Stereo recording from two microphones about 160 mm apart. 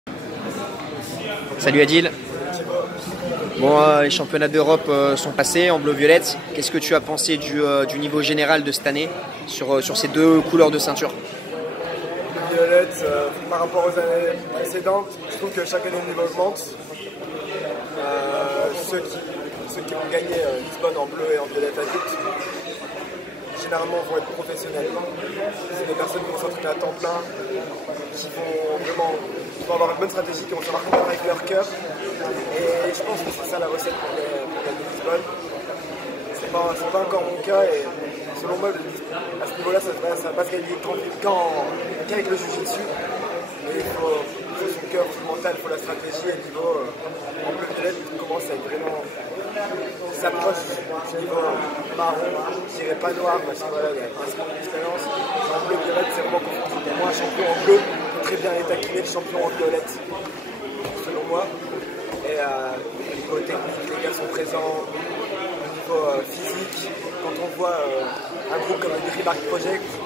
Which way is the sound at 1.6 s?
5° right (ahead or behind).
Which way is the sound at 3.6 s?
Centre (ahead or behind).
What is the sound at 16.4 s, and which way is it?
A man's voice, 20° left (ahead or behind).